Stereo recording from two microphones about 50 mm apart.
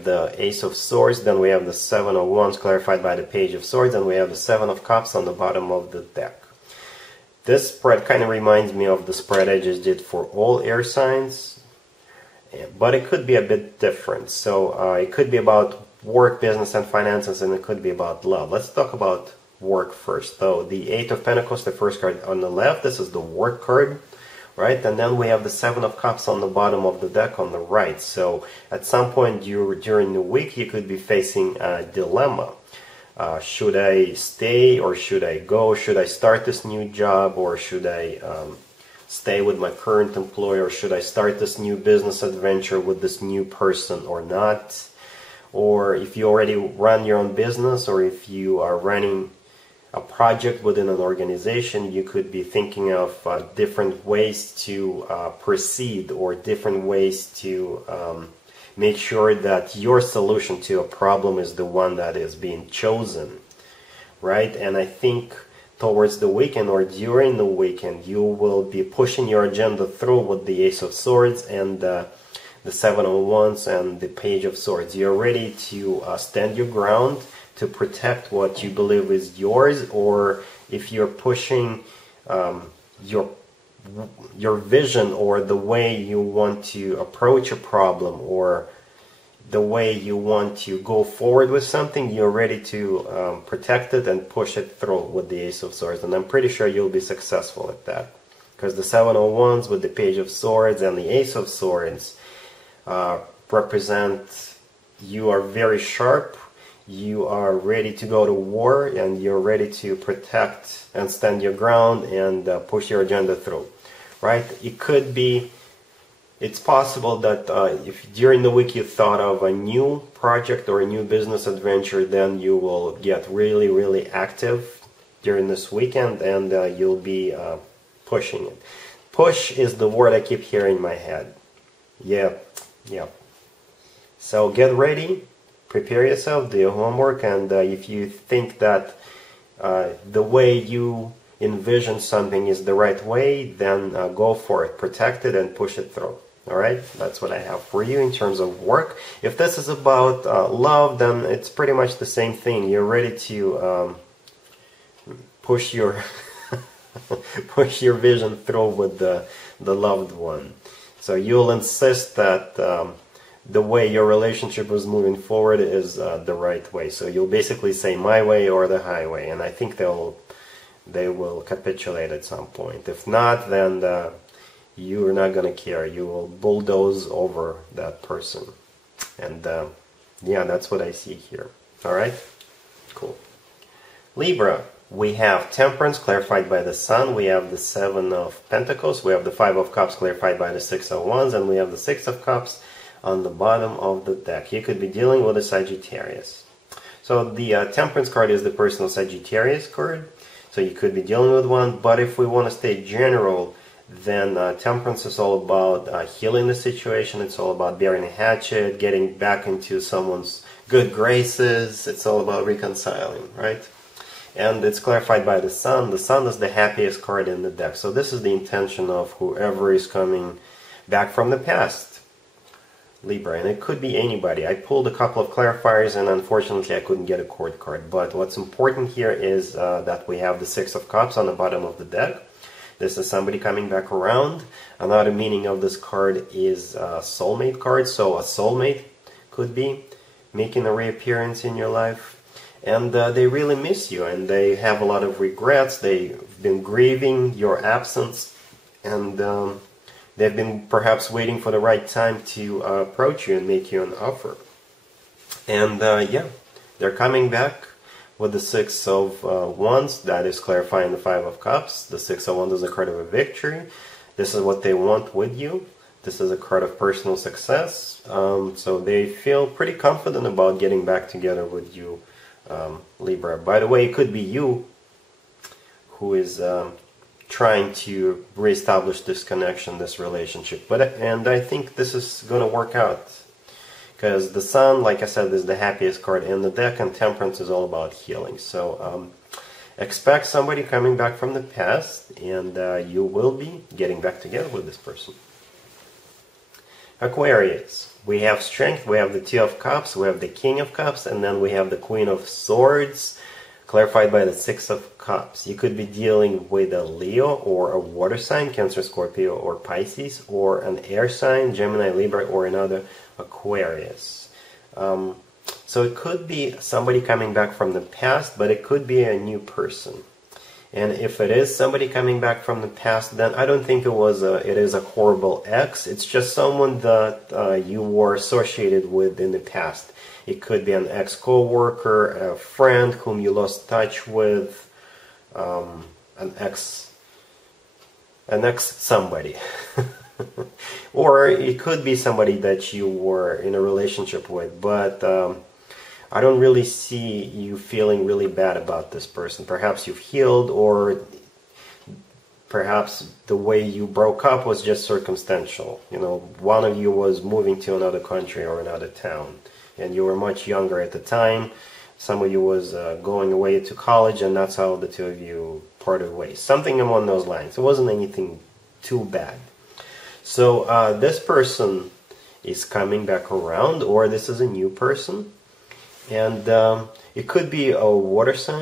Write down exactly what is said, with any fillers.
the Ace of Swords, then we have the Seven of Wands clarified by the Page of Swords, and we have the Seven of Cups on the bottom of the deck. This spread kind of reminds me of the spread I just did for all air signs, but it could be a bit different. So uh, it could be about work, business, and finances, and it could be about love. Let's talk about work first. So the Eight of Pentacles, the first card on the left, this is the work card, right? And then we have the Seven of Cups on the bottom of the deck on the right. So at some point during the week, you could be facing a dilemma. Uh, should I stay or should I go? Should I start this new job or should I um, stay with my current employer? Or should I start this new business adventure with this new person or not? Or if you already run your own business, or if you are running a project within an organization, you could be thinking of uh, different ways to uh, proceed, or different ways to um, make sure that your solution to a problem is the one that is being chosen, right? And I think towards the weekend or during the weekend, you will be pushing your agenda through with the Ace of Swords and uh, the Seven of Wands and the Page of Swords. You're ready to uh, stand your ground, to protect what you believe is yours, or if you're pushing um, your your vision or the way you want to approach a problem or the way you want to go forward with something, you're ready to um, protect it and push it through with the Ace of Swords. And I'm pretty sure you'll be successful at that, because the Seven of Wands with the Page of Swords and the Ace of Swords uh, represent you are very sharp, you are ready to go to war, and you're ready to protect and stand your ground and uh, push your agenda through, right? It could be, it's possible that uh, if during the week you thought of a new project or a new business adventure, then you will get really, really active during this weekend, and uh, you'll be uh, pushing it. Push is the word I keep hearing in my head. Yeah, yeah. So get ready. Prepare yourself, do your homework, and uh, if you think that uh, the way you envision something is the right way, then uh, go for it. Protect it and push it through. Alright, that's what I have for you in terms of work. If this is about uh, love, then it's pretty much the same thing. You're ready to um, push your push your vision through with the, the loved one. So you'll insist that um, the way your relationship is moving forward is uh, the right way. So you'll basically say my way or the highway, and I think they'll they will capitulate at some point. If not, then uh, you're not gonna care. You will bulldoze over that person, and uh, yeah, that's what I see here. All right, cool. Libra, we have Temperance clarified by the Sun, we have the Seven of Pentacles, we have the Five of Cups clarified by the Six of Wands, and we have the Six of Cups on the bottom of the deck. You could be dealing with a Sagittarius. So the uh, Temperance card is the personal Sagittarius card, so you could be dealing with one, but if we want to stay general, then uh, Temperance is all about uh, healing the situation. It's all about burying a hatchet, getting back into someone's good graces. It's all about reconciling, right? And it's clarified by the Sun. The Sun is the happiest card in the deck. So this is the intention of whoever is coming back from the past, Libra, and it could be anybody. I pulled a couple of clarifiers and unfortunately I couldn't get a court card, but what's important here is uh, that we have the Six of Cups on the bottom of the deck. This is somebody coming back around. Another meaning of this card is a soulmate card, so a soulmate could be making a reappearance in your life, and uh, they really miss you and they have a lot of regrets. They've been grieving your absence, and um, they've been perhaps waiting for the right time to uh, approach you and make you an offer. And uh, yeah, they're coming back with the Six of uh, Wands. That is clarifying the Five of Cups. The Six of Wands is a card of a victory. This is what they want with you. This is a card of personal success. Um, so they feel pretty confident about getting back together with you, um, Libra. By the way, it could be you who is um, trying to reestablish this connection, this relationship. But and I think this is going to work out. Because the Sun, like I said, is the happiest card in the deck, and Temperance is all about healing. So um, expect somebody coming back from the past, and uh, you will be getting back together with this person. Aquarius. We have Strength, we have the Two of Cups, we have the King of Cups, and then we have the Queen of Swords, clarified by the Six of Cups. You could be dealing with a Leo or a water sign, Cancer, Scorpio, or Pisces, or an air sign, Gemini, Libra, or another Aquarius. Um, so it could be somebody coming back from the past, but it could be a new person. And if it is somebody coming back from the past, then I don't think it was a, it is a horrible ex. It's just someone that uh, you were associated with in the past. It could be an ex-co-worker, a friend whom you lost touch with, um, an ex, an ex-somebody. Or it could be somebody that you were in a relationship with, but um, I don't really see you feeling really bad about this person. Perhaps you've healed, or perhaps the way you broke up was just circumstantial. You know, one of you was moving to another country or another town, and you were much younger at the time. Some of you was uh, going away to college, and that's how the two of you parted ways. Something along those lines. It wasn't anything too bad. So uh, this person is coming back around, or this is a new person, and um, it could be a water sign.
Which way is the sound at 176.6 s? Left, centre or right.
Left.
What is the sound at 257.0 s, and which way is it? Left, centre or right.
Speech, left.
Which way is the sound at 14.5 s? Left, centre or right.
Centre.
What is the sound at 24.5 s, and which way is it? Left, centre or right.
Speech, centre.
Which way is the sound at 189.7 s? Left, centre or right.
Left.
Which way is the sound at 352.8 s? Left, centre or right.
Left.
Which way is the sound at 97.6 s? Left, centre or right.
Centre.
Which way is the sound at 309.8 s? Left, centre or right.
Left.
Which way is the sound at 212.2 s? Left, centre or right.
Centre.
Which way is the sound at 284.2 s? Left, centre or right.
Left.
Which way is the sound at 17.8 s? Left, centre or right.
Left.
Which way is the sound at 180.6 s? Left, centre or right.
Centre.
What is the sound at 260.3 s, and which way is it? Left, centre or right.
Speech, centre.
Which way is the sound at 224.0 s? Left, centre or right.
Centre.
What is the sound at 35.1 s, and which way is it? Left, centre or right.
Speech, centre.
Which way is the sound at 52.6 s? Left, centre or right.
Centre.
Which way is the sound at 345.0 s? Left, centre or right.
Centre.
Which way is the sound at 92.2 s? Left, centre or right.
Centre.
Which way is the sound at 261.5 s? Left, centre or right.
Left.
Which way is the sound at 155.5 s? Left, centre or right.
Centre.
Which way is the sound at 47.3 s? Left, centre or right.
Left.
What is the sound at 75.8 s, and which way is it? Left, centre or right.
Speech, centre.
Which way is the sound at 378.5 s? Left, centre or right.
Left.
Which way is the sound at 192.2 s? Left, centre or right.
Centre.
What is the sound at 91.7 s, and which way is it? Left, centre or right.
Speech, left.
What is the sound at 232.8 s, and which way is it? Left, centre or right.
Speech, left.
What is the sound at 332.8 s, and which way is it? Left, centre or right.
Speech, centre.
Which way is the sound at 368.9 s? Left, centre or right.
Centre.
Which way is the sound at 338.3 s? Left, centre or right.
Left.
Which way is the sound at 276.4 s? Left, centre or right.
Centre.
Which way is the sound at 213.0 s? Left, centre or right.
Centre.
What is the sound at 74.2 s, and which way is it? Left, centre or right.
Speech, left.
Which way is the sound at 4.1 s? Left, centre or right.
Left.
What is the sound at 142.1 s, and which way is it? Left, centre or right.
Speech, centre.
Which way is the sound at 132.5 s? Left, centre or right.
Centre.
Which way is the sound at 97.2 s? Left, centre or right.
Left.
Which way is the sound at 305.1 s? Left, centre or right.
Centre.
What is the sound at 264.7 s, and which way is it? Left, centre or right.
Speech, centre.